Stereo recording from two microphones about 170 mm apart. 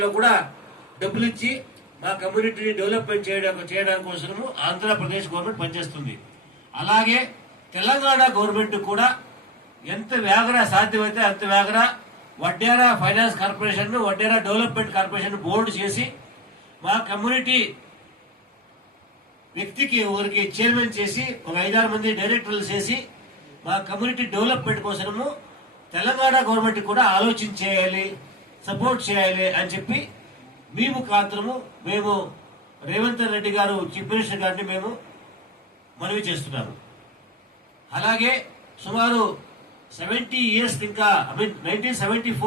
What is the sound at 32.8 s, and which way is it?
A man's voice, 40° right (ahead or behind).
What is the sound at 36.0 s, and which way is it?
A man's voice, 40° right (ahead or behind).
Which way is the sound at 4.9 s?
50° right (ahead or behind).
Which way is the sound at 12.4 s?
35° right (ahead or behind).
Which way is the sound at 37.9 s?
40° right (ahead or behind).